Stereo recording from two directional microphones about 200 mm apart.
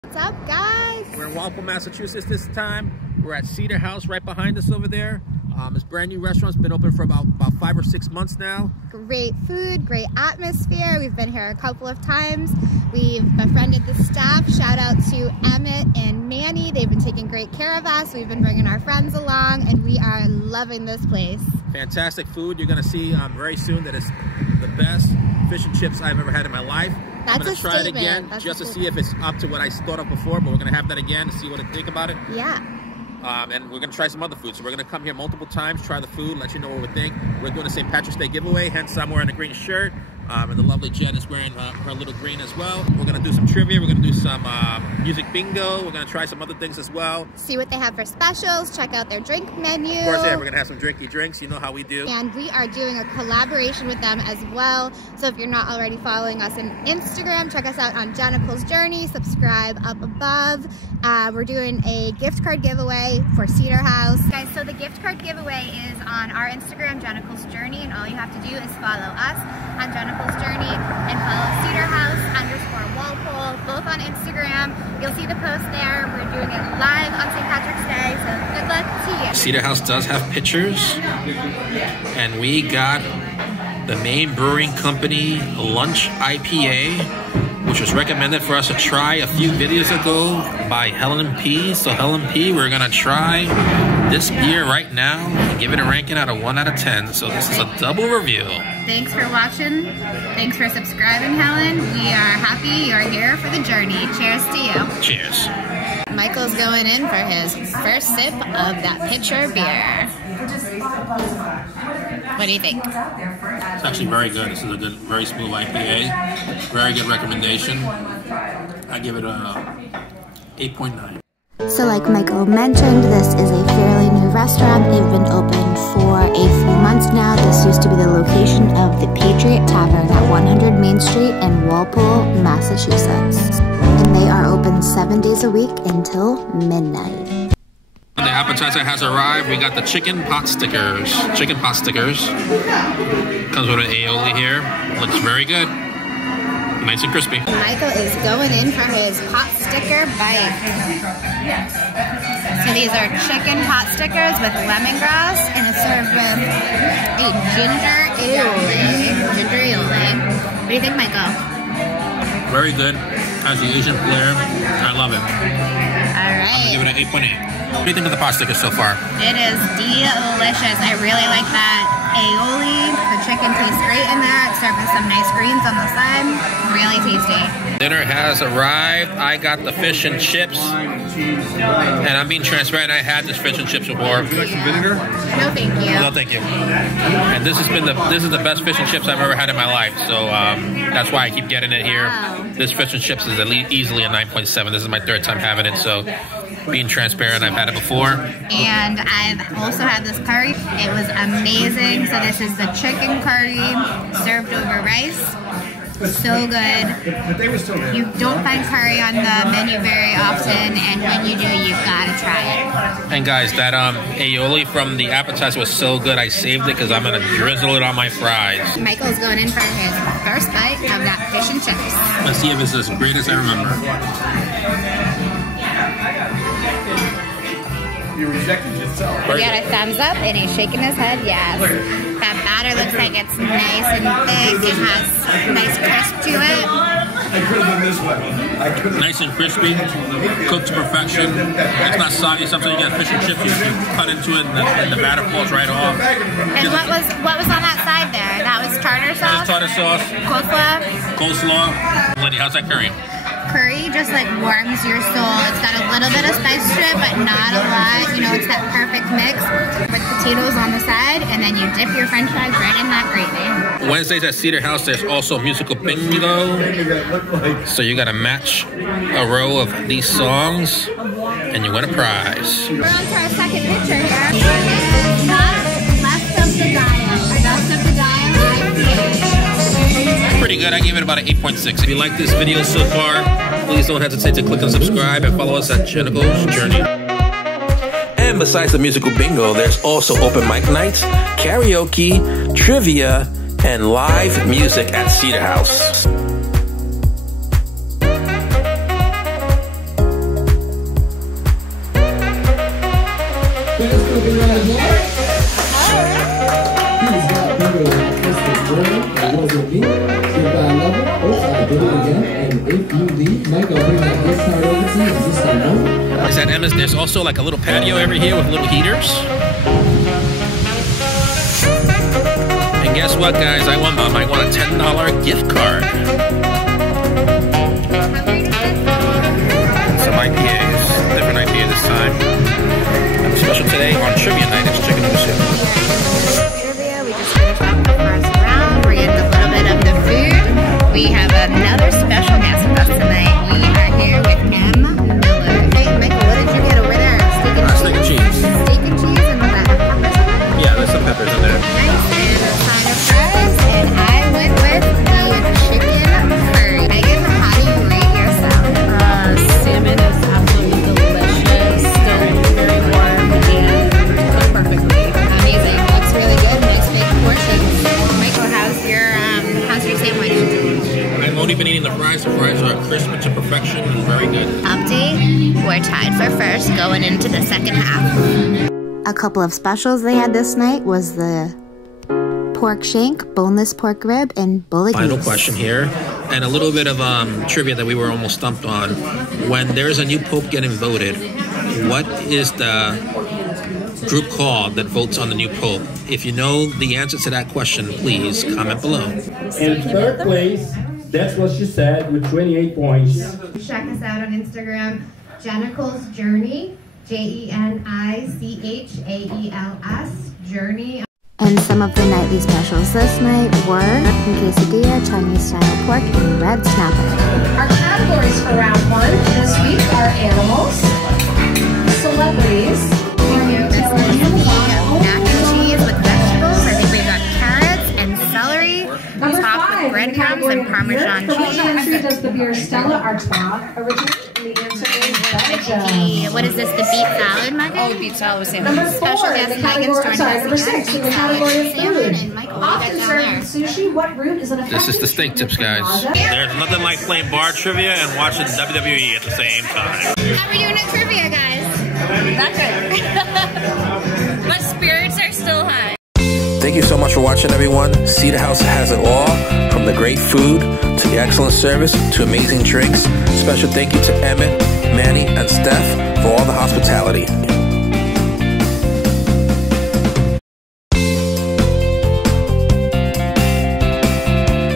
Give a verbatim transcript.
What's up, guys? We're in Walpole, Massachusetts this time. We're at Cedar House right behind us over there. Um, it's a brand new restaurant. It's been open for about, about five or six months now. Great food, great atmosphere. We've been here a couple of times. We've befriended the staff. Shout out to Emmett and Manny. They've been taking great care of us. We've been bringing our friends along, and we are loving this place. Fantastic food. You're going to see um, very soon that it's the best fish and chips I've ever had in my life. That's I'm going to try statement. it again That's just to see if it's up to what I thought of before, but we're going to have that again to see what I think about it. Yeah. Um, and we're going to try some other food. So we're going to come here multiple times, try the food, let you know what we think. We're doing a Saint Patrick's Day giveaway, hence I'm wearing a green shirt. Um, and the lovely Jen is wearing uh, her little green as well. We're going to do some trivia. We're going to do some uh, music bingo. We're going to try some other things as well. See what they have for specials. Check out their drink menu. Of course, yeah, we're going to have some drinky drinks. You know how we do. And we are doing a collaboration with them as well. So if you're not already following us on Instagram, check us out on Jenical's Journey. Subscribe up above. Uh, we're doing a gift card giveaway for Cedar House. Guys, so the gift card giveaway is on our Instagram, Jenical's Journey. And all you have to do is follow us on Jenical's Journey and follow Cedar House underscore Walpole, both on Instagram. You'll see the post there. We're doing it live on Saint Patrick's Day, so good luck to you. Cedar House does have pictures, and we got the Maine Brewing Company Lunch I P A, which was recommended for us to try a few videos ago by Helen P. So Helen P, we're gonna try this beer right now and give it a ranking out of one out of ten. So this is a double review. Thanks for watching. Thanks for subscribing, Helen. We are happy you're here for the journey. Cheers to you. Cheers. Michael's going in for his first sip of that pitcher beer. What do you think? It's actually very good. This is a good, very smooth I P A. Very good recommendation. I give it a eight point nine. So like Michael mentioned, this is a fairly new restaurant. They've been open for a few months now. This used to be the location of the Patriot Tavern at one hundred Main Street in Walpole, Massachusetts. And they are open seven days a week until midnight. The appetizer has arrived. We got the chicken pot stickers. Chicken pot stickers. Comes with an aioli here. Looks very good. Nice and crispy. Michael is going in for his pot sticker bite. So these are chicken pot stickers with lemongrass, and it's served with a ginger aioli. Ginger aioli. What do you think, Michael? Very good. Has the Asian flair. I love it. All right. I'm gonna give it an eight point eight. What do you think of the pot stickers so far? It is delicious. I really like that aioli. The chicken tastes great in that. Served with some nice greens on the side. Really tasty. Dinner has arrived. I got the fish and chips. And I'm being transparent. I had this fish and chips before. Would you like some vinegar? No, thank you. No, thank you. And this has been the this is the best fish and chips I've ever had in my life. So um, that's why I keep getting it here. Wow. This fish and chips is at least easily a nine point seven. This is my third time having it. So being transparent, I've had it before. And I've also had this curry. It was amazing. So this is the chicken curry served over rice. So good. You don't find curry on the menu very often, and when you do, you've got to try it. And guys, that um, aioli from the appetizer was so good, I saved it because I'm going to drizzle it on my fries. Michael's going in for his first bite of that fish and chips. Let's see if it's as great as I remember. You rejected yourself. We got a thumbs up, and he's shaking his head, yes. That batter looks like it's nice and thick. It has nice crisp to it. Nice and crispy, cooked to perfection. It's not soggy. Sometimes you get fish and chips, you, you cut into it, and the, and the batter falls right off. And what was what was on that side there? That was tartar sauce? That was tartar sauce. Coleslaw? Coleslaw. Lenny, how's that curry? Curry just like warms your soul. It's got a little bit of spice to it, but not a lot. You know, it's that perfect mix with potatoes on the side, and then you dip your french fries right in that gravy. Wednesdays at Cedar House, there's also musical bingo. So you gotta match a row of these songs, and you win a prize. We're on to our second picture here. And not left of the dial. Left of the dial. Pretty good. I give it about an eight point six. If you like this video so far, please don't hesitate to click and subscribe and follow us at Jenical's Journey. And besides the musical bingo, there's also open mic nights, karaoke, trivia, and live music at Cedar House. Is that Emma's? There's also like a little patio over here with little heaters. And guess what, guys? I won mom. I won a ten dollar gift card. Some I P As, different I P As this time. And the special today on trivia night is chicken noodle soup. Trivia, we just finished off the first round. We're getting a little bit of the food. We have another special guest with us tonight. We are here with Em Miller. Hey, Michael, what did you get over there? Steak and uh, cheese. Steak and cheese. Steak and cheese, and was that peppers in there? Yeah, there's some peppers in there. Nice, and a side of fries, and I went with the chicken curry. Megan, how do you rate your salad? Uh, salmon is absolutely delicious, still very warm, and cooked perfectly. Amazing, looks really good, nice big portions. Michael, how's your, um, how's your sandwich? I've only been eating the fries. The fries are crisp to perfection and very good. Update, we're tied for first going into the second half. A couple of specials they had this night was the pork shank, boneless pork rib, and bullet Final goose. Question here, and a little bit of um, trivia that we were almost stumped on. When there's a new pope getting voted, what is the group called that votes on the new pope? If you know the answer to that question, please comment below. In third place, that's what she said, with twenty-eight points. Check us out on Instagram, Jenical's Journey, J E N I C H A E L S, Journey. And some of the nightly specials this night were quesadilla, Chinese-style pork, and red snapper. Our categories for round one this week are animals, celebrities, mac and cheese with vegetables. I think we've got carrots and celery, topped with breadcrumbs and Parmesan cheese. For what country does the beer Stella Artois originate? And the answer is Belgium. What is this, the beet salad, Megan? Oh, beet salad with salmon. Number four, Special guest Megan's joining us number six in the category of food. And Michael, often served in sushi, what root is an effective? This is the steak tips, guys. There's nothing like playing bar trivia and watching W W E at the same time. How are we doing at trivia, guys? Not good. But spirits are still high. Thank you so much for watching, everyone. Cedar House has it all, from the great food to the excellent service to amazing drinks. Special thank you to Emmett, Manny, and Steph for all the hospitality.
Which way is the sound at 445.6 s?
5° left (ahead or behind).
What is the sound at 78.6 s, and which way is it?
Speech, 5° right (ahead or behind).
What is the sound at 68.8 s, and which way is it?
A woman's voice, 5° right (ahead or behind).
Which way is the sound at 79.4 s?
10° left (ahead or behind).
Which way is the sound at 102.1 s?
15° right (ahead or behind).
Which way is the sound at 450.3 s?
40° right (ahead or behind).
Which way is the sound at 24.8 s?
10° left (ahead or behind).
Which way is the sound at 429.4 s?
10° left (ahead or behind).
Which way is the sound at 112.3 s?
30° right (ahead or behind).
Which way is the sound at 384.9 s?
Centre (ahead or behind).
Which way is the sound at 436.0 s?
5° left (ahead or behind).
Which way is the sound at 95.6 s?
5° left (ahead or behind).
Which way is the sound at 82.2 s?
5° left (ahead or behind).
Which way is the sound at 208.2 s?
10° left (ahead or behind).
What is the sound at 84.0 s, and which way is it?
Speech, 5° left (ahead or behind).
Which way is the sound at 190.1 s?
5° right (ahead or behind).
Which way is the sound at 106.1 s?
20° right (ahead or behind).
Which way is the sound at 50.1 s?
15° left (ahead or behind).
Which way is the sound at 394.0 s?
5° right (ahead or behind).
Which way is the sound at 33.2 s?
15° left (ahead or behind).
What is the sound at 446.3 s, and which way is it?
Speech, 10° right (ahead or behind).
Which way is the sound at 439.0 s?
10° right (ahead or behind).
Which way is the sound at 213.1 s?
Centre (ahead or behind).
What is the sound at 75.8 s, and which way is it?
Speech, 10° right (ahead or behind).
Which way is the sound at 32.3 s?
20° right (ahead or behind).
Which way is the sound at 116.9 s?
25° left (ahead or behind).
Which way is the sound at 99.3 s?
10° right (ahead or behind).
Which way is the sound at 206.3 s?
10° left (ahead or behind).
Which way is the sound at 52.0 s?
20° right (ahead or behind).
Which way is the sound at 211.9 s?
10° left (ahead or behind).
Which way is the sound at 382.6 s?
20° left (ahead or behind).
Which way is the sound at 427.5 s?
15° left (ahead or behind).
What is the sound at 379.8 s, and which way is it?
A woman's voice, 15° left (ahead or behind).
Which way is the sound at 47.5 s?
20° right (ahead or behind).